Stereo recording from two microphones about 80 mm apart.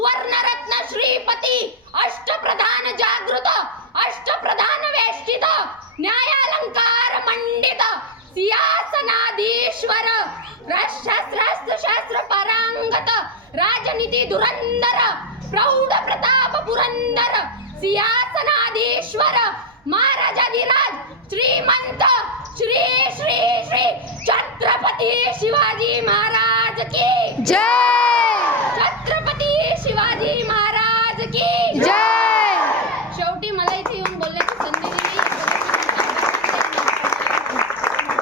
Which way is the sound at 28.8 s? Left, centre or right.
Right.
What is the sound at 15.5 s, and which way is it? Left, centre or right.
Music, right.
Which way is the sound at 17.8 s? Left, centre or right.
Right.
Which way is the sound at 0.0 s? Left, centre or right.
Right.